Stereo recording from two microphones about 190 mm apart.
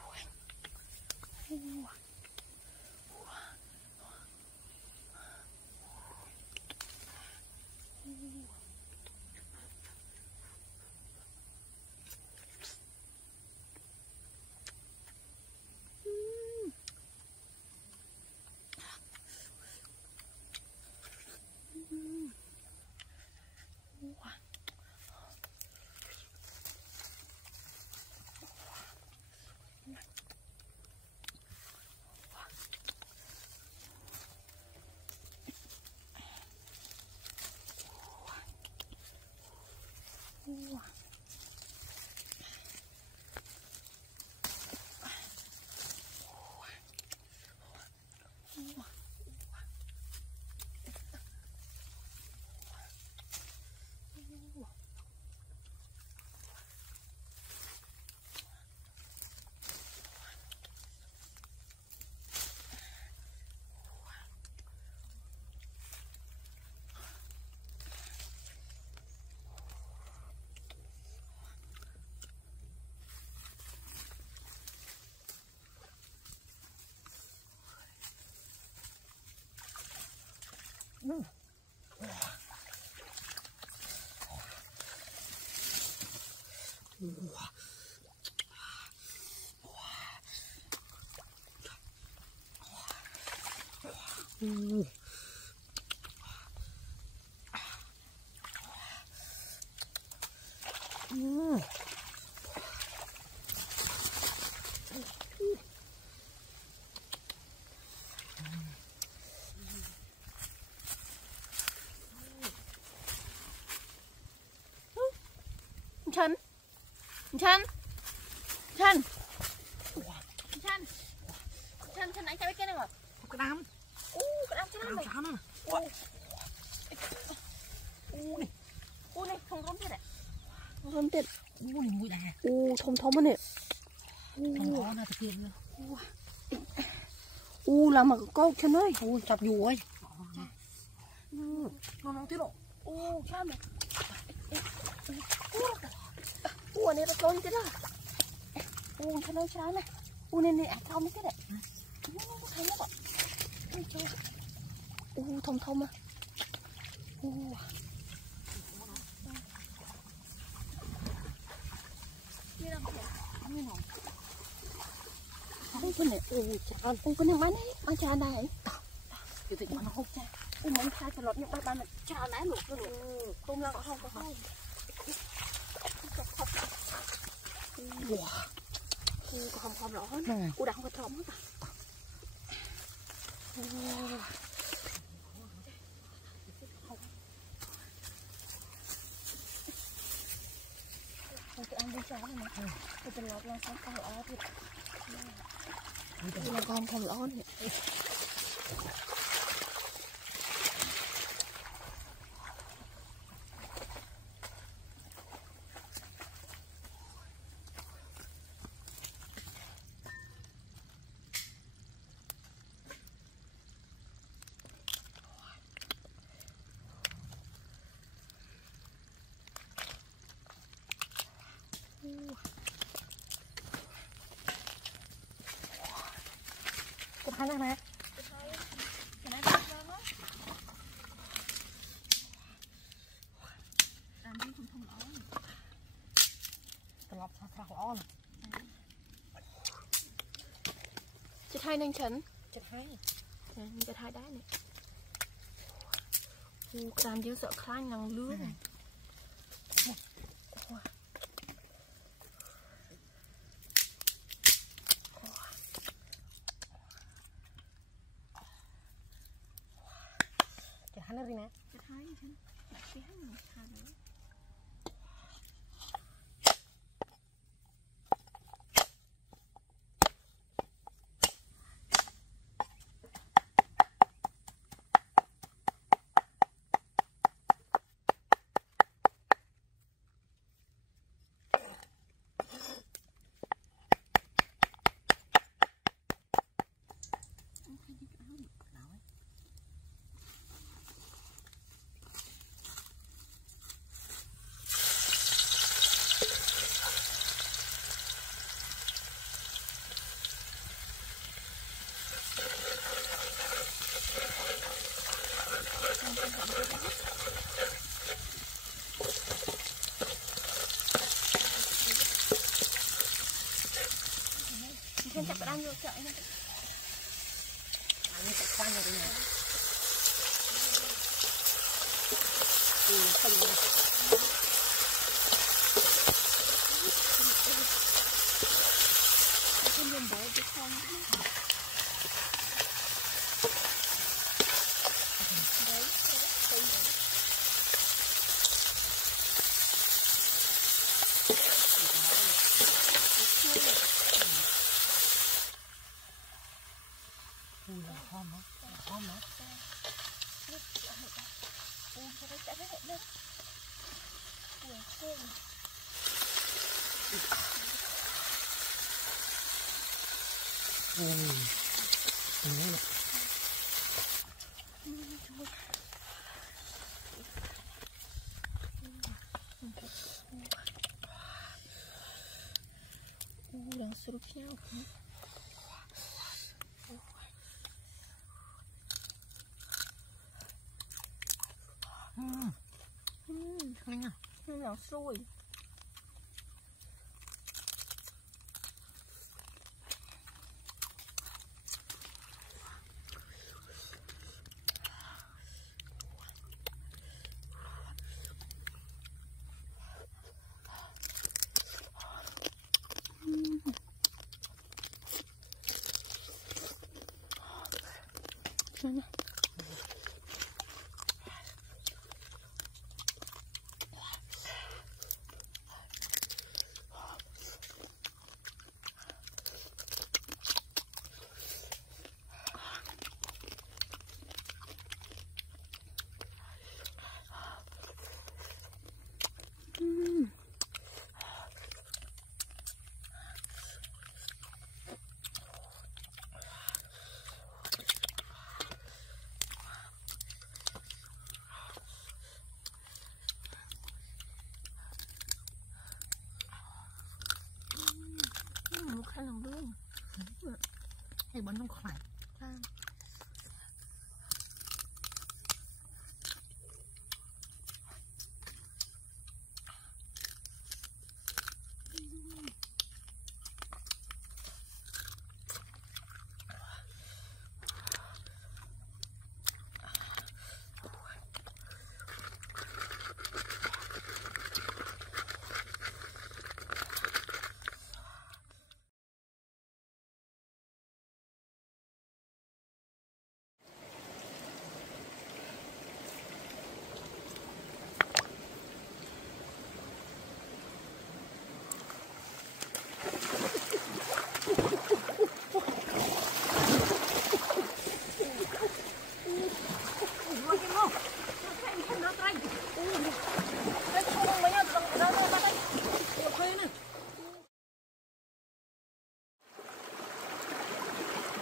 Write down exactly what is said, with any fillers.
Wow. Ooh. Ooh. Ooh. Ooh. Chân chân chân chân chân chân anh cho biết cái này rồi cái đám u cái đám chân này đám này u này u này không không tiệt này không tiệt u này mũi đà u thông thông này thông đó là thực hiện luôn u là mà câu chân ơi u chọc dù ấy nó nó tiết độ u chân này u này nó trốn thế nào u cho nó trái này u này này à thông cái này thấy nó vậy u thông thông à u không có này u chán u có này mấy này ăn chán này kiểu tự mà nó không chán u muốn khai cho lọt những ba ba này chán nãy lụt rồi không là không có không wow, u không không rõ nữa, u đã không có thơm hết rồi. Không tự ăn đi cháo này, tôi từng lọt lên sáng không rõ thì, là con không rõ nữa. Cái hai này cái này làm đi không thông lõ này cái lọp sao sao lõ này chật hai nhanh chấn chật hai chật hai đá này u làm dữ sợ khai năng lứa này nó đi nè cái thái gì thế cái thái này Chắc đang vô chợ nha. Anh sẽ khoan vào đây này. Ừ, không được. Không nên bỏ cái khoan. Đấy, đấy, đấy. Ui là thơm hả? Là thơm hả? Ui sao nó chạy hết lên. Ui là thơm. Ui đừng nói nè. Ui đang sụp nhau. Ừm, ngon à, nó sôi. Ngon à. Khá lòng lương hay bắn không phải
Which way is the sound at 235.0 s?
10° right (ahead or behind).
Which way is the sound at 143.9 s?
10° right (ahead or behind).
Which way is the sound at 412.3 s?
20° left (ahead or behind).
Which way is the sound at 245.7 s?
10° left (ahead or behind).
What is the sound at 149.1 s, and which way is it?
Speech, 10° right (ahead or behind).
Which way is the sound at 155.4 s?
20° right (ahead or behind).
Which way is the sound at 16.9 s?
Centre (ahead or behind).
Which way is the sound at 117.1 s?
Centre (ahead or behind).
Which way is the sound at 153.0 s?
45° right (ahead or behind).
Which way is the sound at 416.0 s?
20° left (ahead or behind).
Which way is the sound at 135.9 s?
15° right (ahead or behind).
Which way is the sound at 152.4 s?
20° right (ahead or behind).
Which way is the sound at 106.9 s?
10° left (ahead or behind).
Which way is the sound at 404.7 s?
20° left (ahead or behind).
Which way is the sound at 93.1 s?
Centre (ahead or behind).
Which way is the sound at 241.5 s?
Centre (ahead or behind).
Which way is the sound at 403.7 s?
20° left (ahead or behind).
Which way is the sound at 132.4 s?
5° right (ahead or behind).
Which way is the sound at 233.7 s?
5° right (ahead or behind).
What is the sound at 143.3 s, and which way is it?
Speech, 10° right (ahead or behind).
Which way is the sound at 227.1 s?
10° left (ahead or behind).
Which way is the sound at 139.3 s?
35° left (ahead or behind).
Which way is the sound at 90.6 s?
20° left (ahead or behind).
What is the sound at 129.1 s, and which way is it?
Speech, 10° left (ahead or behind).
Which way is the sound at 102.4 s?
10° left (ahead or behind).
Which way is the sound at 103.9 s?
20° left (ahead or behind).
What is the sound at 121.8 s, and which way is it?
Speech, centre (ahead or behind).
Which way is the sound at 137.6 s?
20° right (ahead or behind).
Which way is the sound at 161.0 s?
15° left (ahead or behind).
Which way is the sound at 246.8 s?
5° left (ahead or behind).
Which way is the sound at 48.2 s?
Centre (ahead or behind).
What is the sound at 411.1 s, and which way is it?
Chewing, 5° right (ahead or behind).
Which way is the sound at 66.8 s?
Centre (ahead or behind).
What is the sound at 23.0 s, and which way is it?
Tick-tock, 5° right (ahead or behind).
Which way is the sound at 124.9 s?
5° right (ahead or behind).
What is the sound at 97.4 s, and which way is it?
Cough, 10° left (ahead or behind).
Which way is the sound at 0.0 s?
Centre (ahead or behind).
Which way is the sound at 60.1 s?
Centre (ahead or behind).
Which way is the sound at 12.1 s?
Centre (ahead or behind).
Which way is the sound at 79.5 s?
Centre (ahead or behind).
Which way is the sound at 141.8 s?
Centre (ahead or behind).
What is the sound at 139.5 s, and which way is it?
Speech, 35° left (ahead or behind).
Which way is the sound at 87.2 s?
Centre (ahead or behind).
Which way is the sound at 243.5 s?
10° left (ahead or behind).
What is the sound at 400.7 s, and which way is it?
Tearing, 25° left (ahead or behind).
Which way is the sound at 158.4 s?
Centre (ahead or behind).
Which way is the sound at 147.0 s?
15° right (ahead or behind).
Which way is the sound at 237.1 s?
5° right (ahead or behind).